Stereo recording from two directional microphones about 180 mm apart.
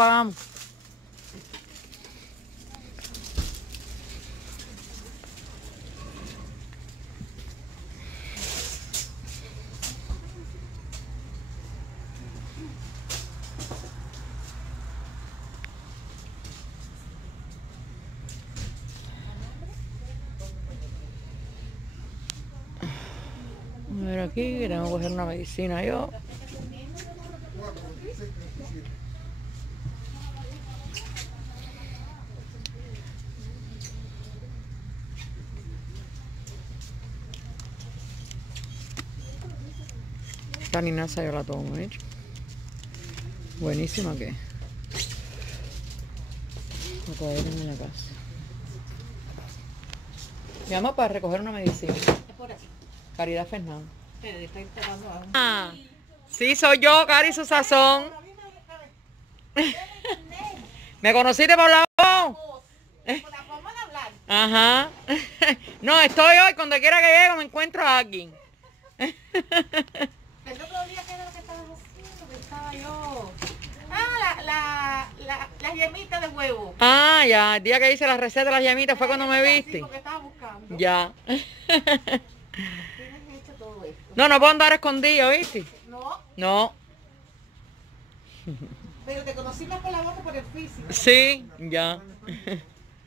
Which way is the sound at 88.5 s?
20° left (ahead or behind).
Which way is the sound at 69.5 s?
20° left (ahead or behind).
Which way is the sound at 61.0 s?
5° left (ahead or behind).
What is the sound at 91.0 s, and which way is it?
Speech, 10° left (ahead or behind).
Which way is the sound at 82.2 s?
85° left.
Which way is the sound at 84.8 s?
30° left (ahead or behind).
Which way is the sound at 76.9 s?
20° left (ahead or behind).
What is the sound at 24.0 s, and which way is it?
Speech, 5° left (ahead or behind).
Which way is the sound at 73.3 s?
10° left (ahead or behind).